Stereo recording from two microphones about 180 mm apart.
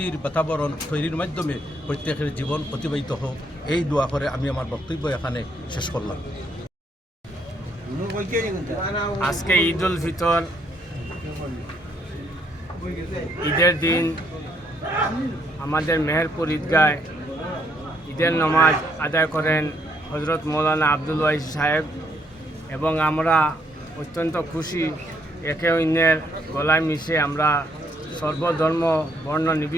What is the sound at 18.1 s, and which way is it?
A man's voice, 15° left (ahead or behind).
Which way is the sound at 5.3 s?
25° left (ahead or behind).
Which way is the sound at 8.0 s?
50° right (ahead or behind).